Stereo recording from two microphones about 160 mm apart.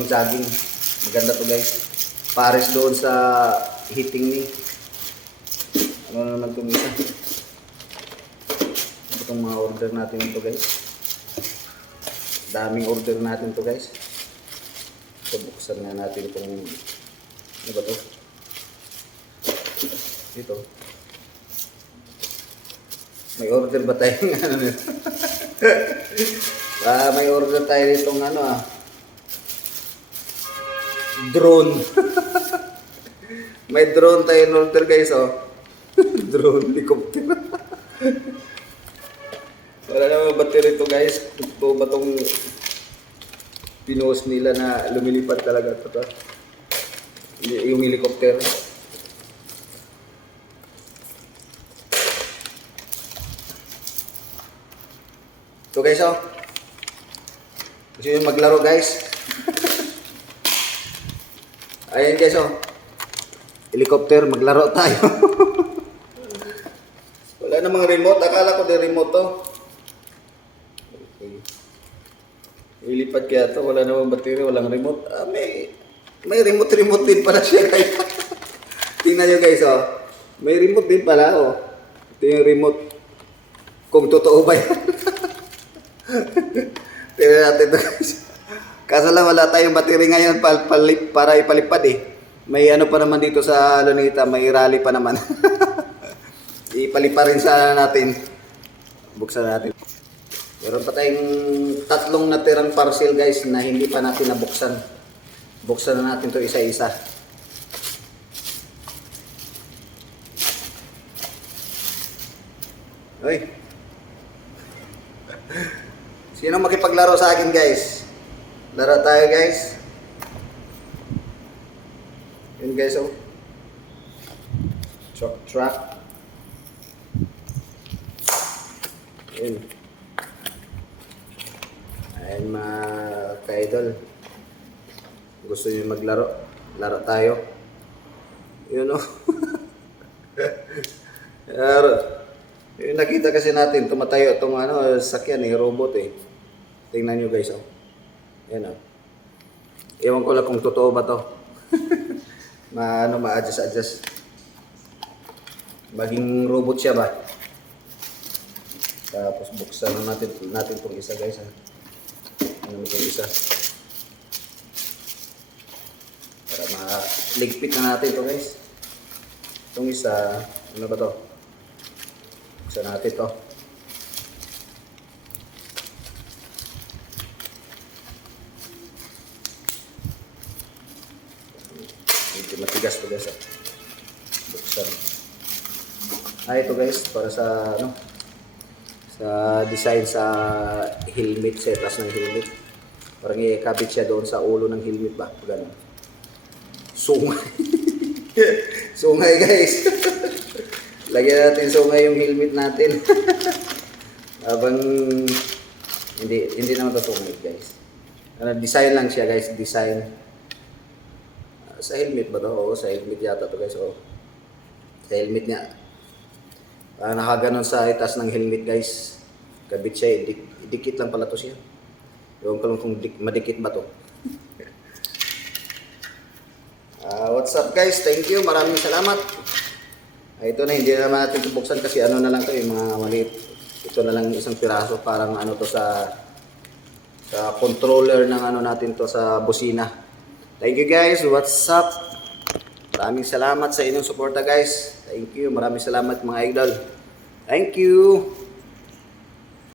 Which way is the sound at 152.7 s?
20° left (ahead or behind).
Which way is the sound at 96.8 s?
20° left (ahead or behind).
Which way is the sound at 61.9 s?
25° left (ahead or behind).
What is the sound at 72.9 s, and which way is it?
A man's voice, 15° left (ahead or behind).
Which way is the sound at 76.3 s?
20° left (ahead or behind).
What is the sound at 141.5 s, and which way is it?
A man's voice, 20° left (ahead or behind).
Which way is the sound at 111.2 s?
10° right (ahead or behind).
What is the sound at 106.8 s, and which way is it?
A man's voice, 20° left (ahead or behind).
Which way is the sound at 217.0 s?
25° left (ahead or behind).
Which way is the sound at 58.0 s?
20° left (ahead or behind).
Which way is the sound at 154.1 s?
5° right (ahead or behind).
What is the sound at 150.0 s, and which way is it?
A man's voice, 25° left (ahead or behind).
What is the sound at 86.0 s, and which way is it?
A man's voice, 25° left (ahead or behind).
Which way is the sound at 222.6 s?
20° left (ahead or behind).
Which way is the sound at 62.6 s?
20° left (ahead or behind).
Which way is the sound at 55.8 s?
30° left (ahead or behind).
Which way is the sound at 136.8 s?
20° left (ahead or behind).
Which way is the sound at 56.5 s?
15° left (ahead or behind).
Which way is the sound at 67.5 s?
20° left (ahead or behind).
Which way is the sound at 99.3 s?
20° left (ahead or behind).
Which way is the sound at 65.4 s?
20° left (ahead or behind).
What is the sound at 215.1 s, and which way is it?
A man's voice, 25° left (ahead or behind).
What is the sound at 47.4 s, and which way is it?
A man's voice, 20° left (ahead or behind).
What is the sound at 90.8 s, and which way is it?
A man's voice, 20° left (ahead or behind).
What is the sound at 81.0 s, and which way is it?
A man's voice, 35° left (ahead or behind).